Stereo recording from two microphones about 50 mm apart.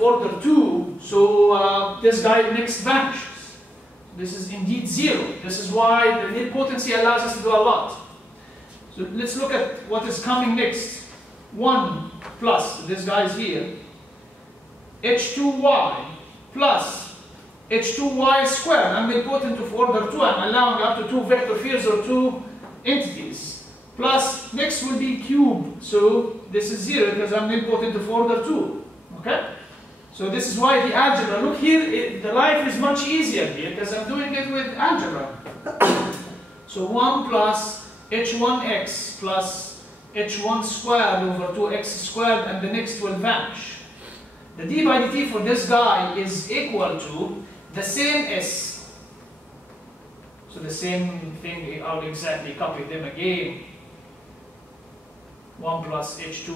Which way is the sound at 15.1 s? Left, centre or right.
Left.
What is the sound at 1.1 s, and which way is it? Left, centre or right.
A woman's voice, left.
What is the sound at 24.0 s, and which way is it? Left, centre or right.
A man's voice, left.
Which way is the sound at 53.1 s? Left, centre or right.
Centre.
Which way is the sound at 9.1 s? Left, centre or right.
Left.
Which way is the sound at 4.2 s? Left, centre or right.
Left.